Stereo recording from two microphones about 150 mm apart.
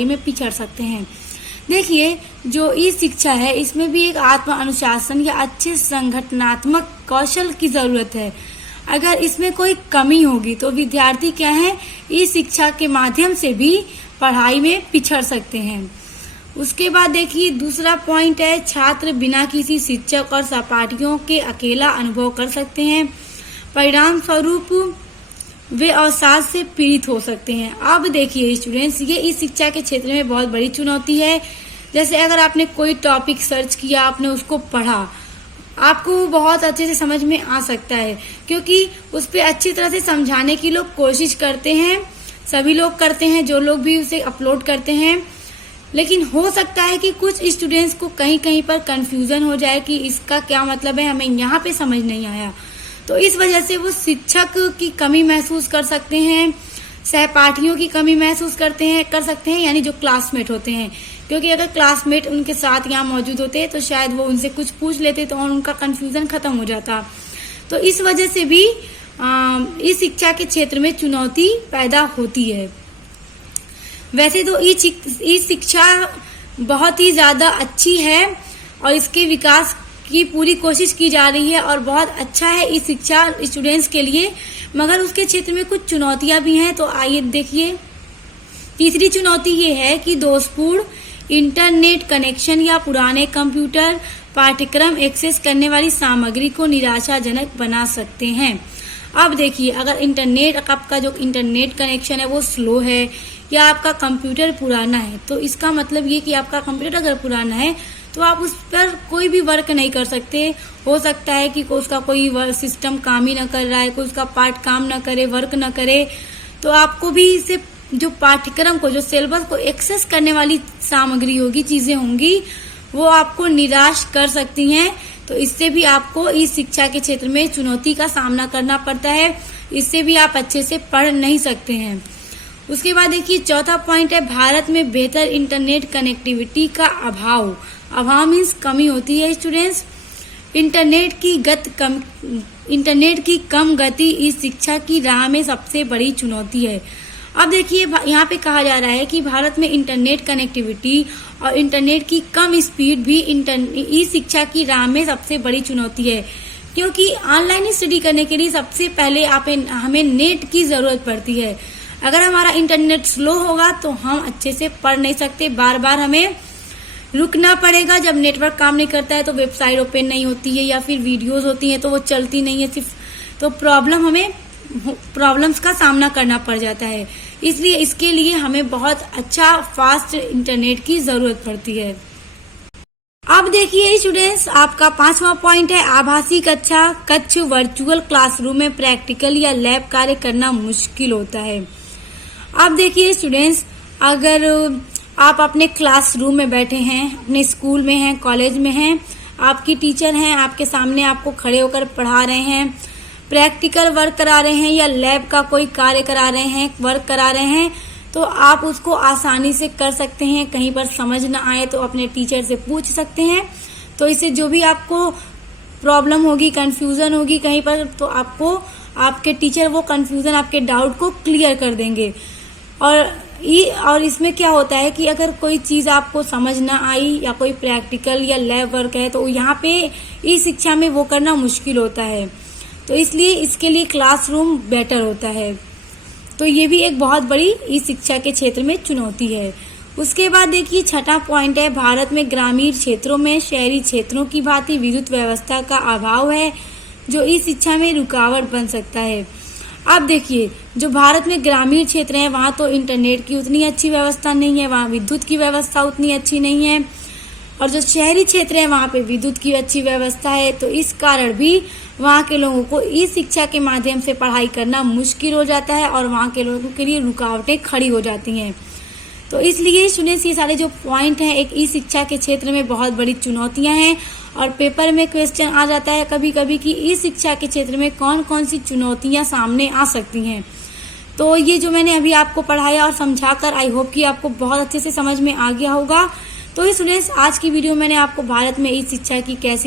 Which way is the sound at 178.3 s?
40° left (ahead or behind).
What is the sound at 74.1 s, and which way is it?
A woman's voice, 45° left (ahead or behind).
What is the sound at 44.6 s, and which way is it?
A woman's voice, 45° left (ahead or behind).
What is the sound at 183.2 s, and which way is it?
A woman's voice, 35° left (ahead or behind).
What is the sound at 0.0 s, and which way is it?
A woman's voice, 50° left (ahead or behind).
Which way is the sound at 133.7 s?
45° left (ahead or behind).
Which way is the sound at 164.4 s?
40° left (ahead or behind).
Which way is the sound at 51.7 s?
30° left (ahead or behind).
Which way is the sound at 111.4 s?
40° left (ahead or behind).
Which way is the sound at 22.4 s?
45° left (ahead or behind).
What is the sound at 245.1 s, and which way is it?
A woman's voice, 45° left (ahead or behind).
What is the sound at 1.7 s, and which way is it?
A woman's voice, 45° left (ahead or behind).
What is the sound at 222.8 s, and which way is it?
A woman's voice, 40° left (ahead or behind).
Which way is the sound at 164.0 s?
30° left (ahead or behind).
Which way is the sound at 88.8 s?
45° left (ahead or behind).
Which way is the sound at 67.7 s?
45° left (ahead or behind).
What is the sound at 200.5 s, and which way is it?
A woman's voice, 40° left (ahead or behind).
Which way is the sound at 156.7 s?
45° left (ahead or behind).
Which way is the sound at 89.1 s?
45° left (ahead or behind).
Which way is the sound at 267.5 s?
40° left (ahead or behind).